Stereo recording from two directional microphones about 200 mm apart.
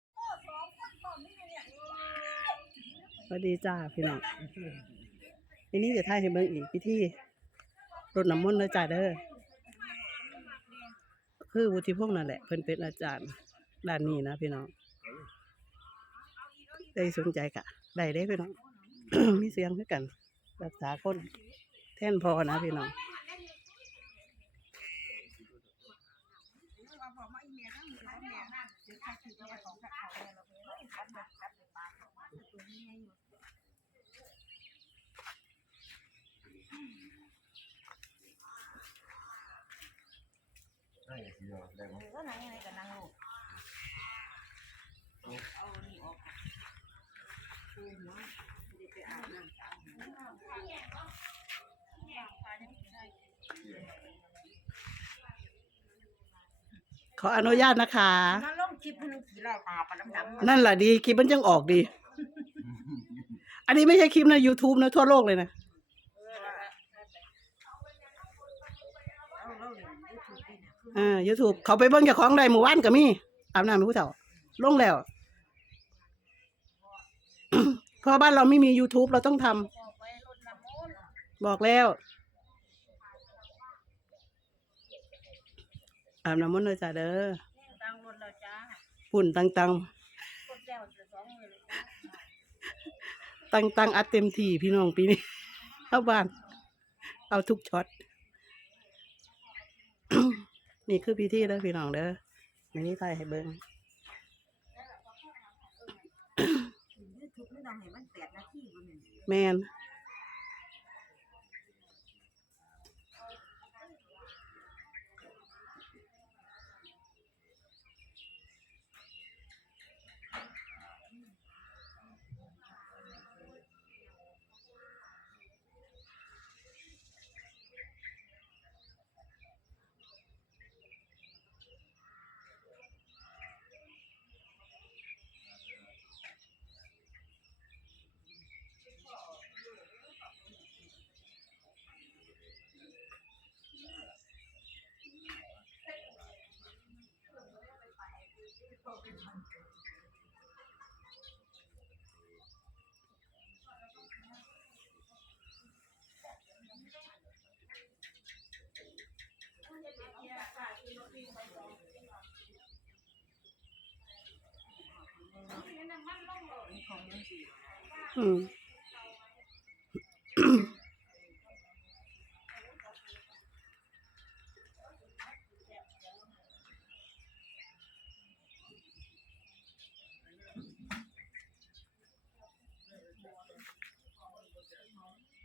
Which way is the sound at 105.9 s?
5° right (ahead or behind).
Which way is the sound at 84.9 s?
5° left (ahead or behind).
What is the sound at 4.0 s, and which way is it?
Speech, 15° left (ahead or behind).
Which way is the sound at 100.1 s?
5° right (ahead or behind).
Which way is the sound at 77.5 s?
5° right (ahead or behind).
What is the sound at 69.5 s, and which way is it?
Bird, 5° right (ahead or behind).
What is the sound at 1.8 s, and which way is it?
Screaming, 20° left (ahead or behind).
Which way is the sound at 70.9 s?
Centre (ahead or behind).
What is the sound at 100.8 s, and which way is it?
Speech, 5° right (ahead or behind).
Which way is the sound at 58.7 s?
15° right (ahead or behind).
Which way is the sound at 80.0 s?
5° left (ahead or behind).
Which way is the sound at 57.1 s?
Centre (ahead or behind).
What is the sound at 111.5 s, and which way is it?
Bird, 15° left (ahead or behind).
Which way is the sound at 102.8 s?
15° right (ahead or behind).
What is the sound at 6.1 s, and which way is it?
Speech, 5° right (ahead or behind).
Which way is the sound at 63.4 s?
Centre (ahead or behind).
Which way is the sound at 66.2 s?
Centre (ahead or behind).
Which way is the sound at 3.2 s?
Centre (ahead or behind).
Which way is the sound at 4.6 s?
5° right (ahead or behind).